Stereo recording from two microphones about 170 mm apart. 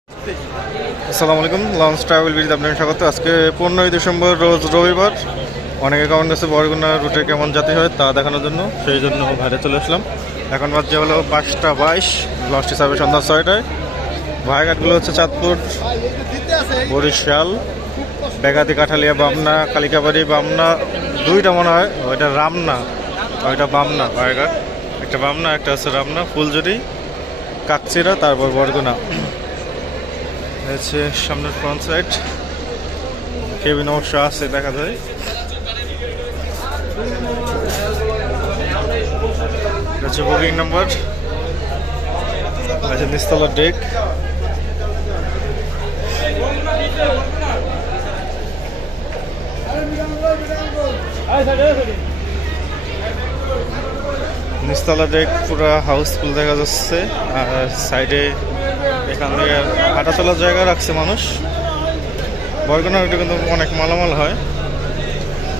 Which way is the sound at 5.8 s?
15° left (ahead or behind).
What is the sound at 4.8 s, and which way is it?
Speech, 5° left (ahead or behind).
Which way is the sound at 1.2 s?
15° left (ahead or behind).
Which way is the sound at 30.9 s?
15° left (ahead or behind).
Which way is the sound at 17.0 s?
20° left (ahead or behind).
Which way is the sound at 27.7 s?
25° left (ahead or behind).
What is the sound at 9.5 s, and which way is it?
A man's voice, 50° left (ahead or behind).